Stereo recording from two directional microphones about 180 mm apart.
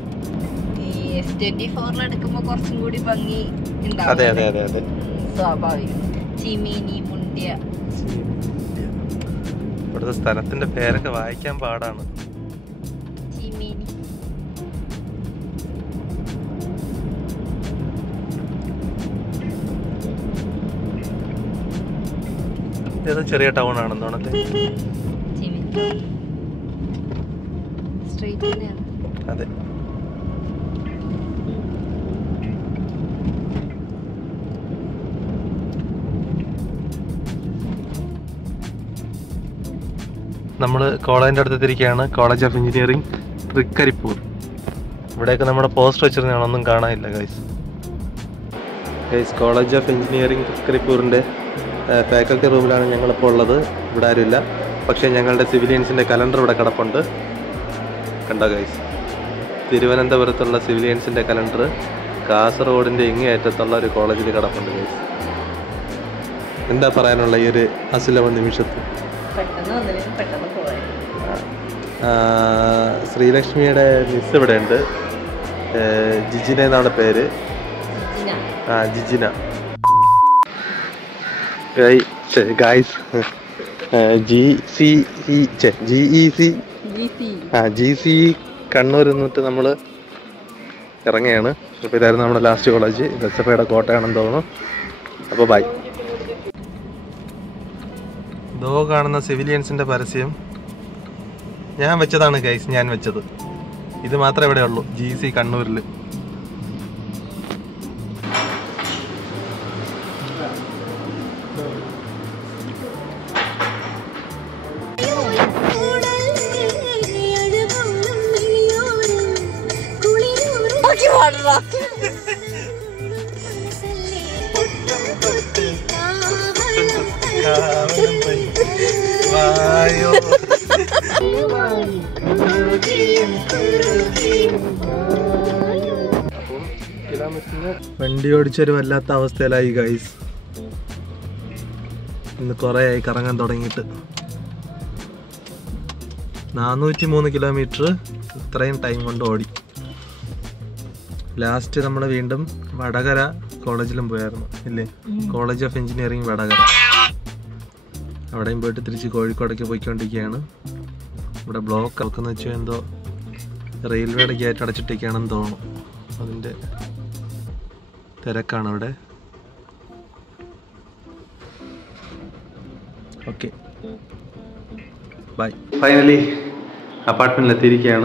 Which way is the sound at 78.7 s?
15° left (ahead or behind).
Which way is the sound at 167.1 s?
Centre (ahead or behind).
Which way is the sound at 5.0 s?
Centre (ahead or behind).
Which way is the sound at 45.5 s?
15° left (ahead or behind).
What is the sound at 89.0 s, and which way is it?
Speech, 5° left (ahead or behind).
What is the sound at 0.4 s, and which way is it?
Music, centre (ahead or behind).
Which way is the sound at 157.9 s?
Centre (ahead or behind).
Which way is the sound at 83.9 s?
30° left (ahead or behind).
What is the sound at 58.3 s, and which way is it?
Speech, 5° right (ahead or behind).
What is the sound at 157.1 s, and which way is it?
Music, centre (ahead or behind).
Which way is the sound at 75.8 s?
15° left (ahead or behind).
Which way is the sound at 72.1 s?
35° right (ahead or behind).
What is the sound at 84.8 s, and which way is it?
Speech, 15° left (ahead or behind).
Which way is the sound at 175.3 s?
5° left (ahead or behind).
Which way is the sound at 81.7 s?
10° left (ahead or behind).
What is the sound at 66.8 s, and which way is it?
Speech, 40° right (ahead or behind).